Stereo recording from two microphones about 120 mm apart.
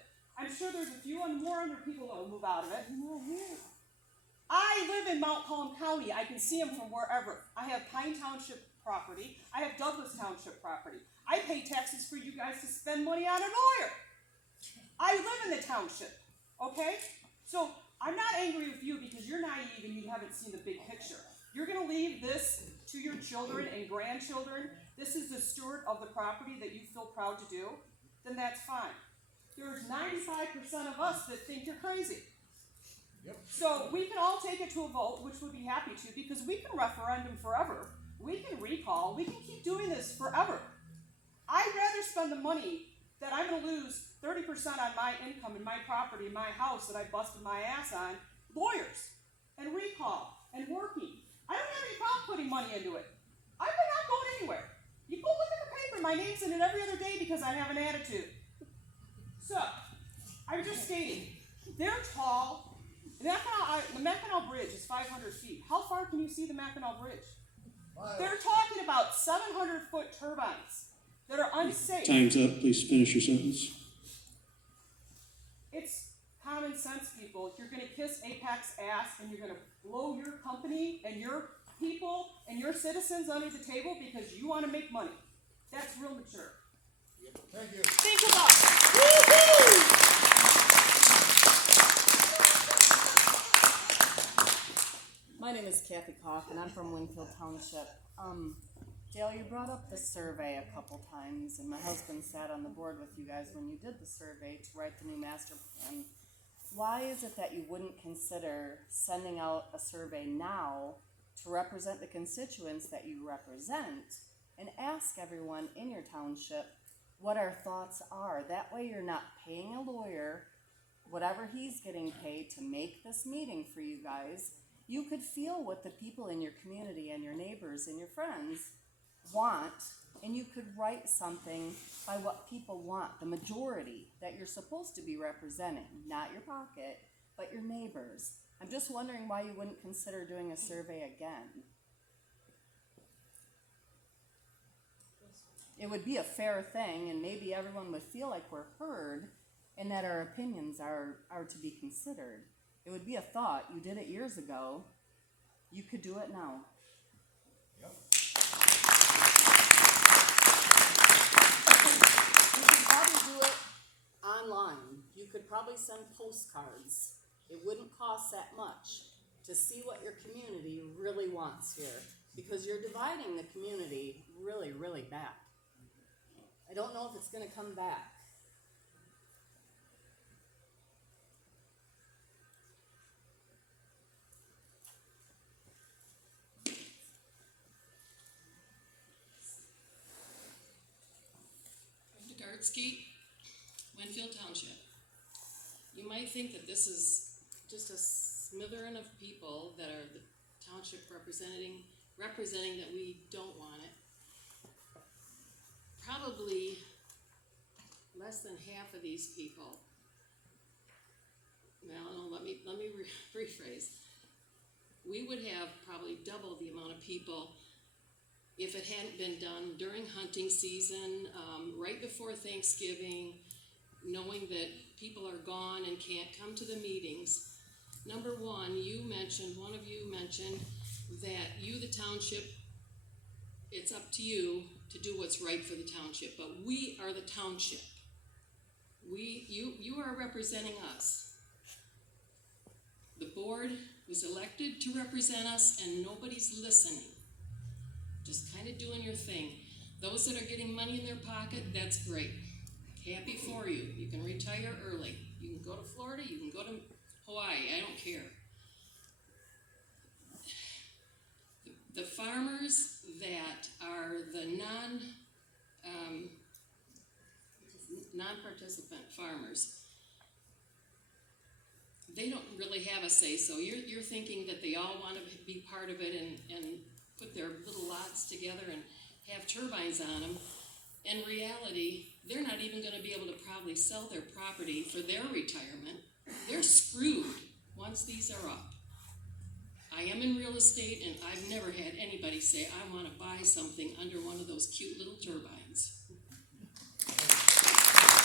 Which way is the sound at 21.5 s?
20° right (ahead or behind).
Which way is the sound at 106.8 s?
15° right (ahead or behind).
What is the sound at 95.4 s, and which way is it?
A woman's voice, 55° right (ahead or behind).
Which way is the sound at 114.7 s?
20° right (ahead or behind).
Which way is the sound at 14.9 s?
20° right (ahead or behind).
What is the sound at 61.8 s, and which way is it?
A woman's voice, 20° right (ahead or behind).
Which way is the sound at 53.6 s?
25° right (ahead or behind).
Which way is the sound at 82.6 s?
20° right (ahead or behind).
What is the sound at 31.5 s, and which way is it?
A woman's voice, 25° right (ahead or behind).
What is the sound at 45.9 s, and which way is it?
A woman's voice, 20° right (ahead or behind).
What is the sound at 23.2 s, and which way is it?
A woman's voice, 20° right (ahead or behind).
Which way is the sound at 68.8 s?
20° right (ahead or behind).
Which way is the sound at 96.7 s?
25° right (ahead or behind).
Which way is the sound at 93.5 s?
Centre (ahead or behind).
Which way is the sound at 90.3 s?
10° right (ahead or behind).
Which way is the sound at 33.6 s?
25° right (ahead or behind).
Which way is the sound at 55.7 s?
20° right (ahead or behind).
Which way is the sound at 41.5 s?
25° right (ahead or behind).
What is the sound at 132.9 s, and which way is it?
Speech, 15° right (ahead or behind).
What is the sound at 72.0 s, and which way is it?
A man's voice, 45° left (ahead or behind).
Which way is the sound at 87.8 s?
5° right (ahead or behind).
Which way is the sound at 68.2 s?
20° right (ahead or behind).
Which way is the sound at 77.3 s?
20° right (ahead or behind).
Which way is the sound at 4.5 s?
25° right (ahead or behind).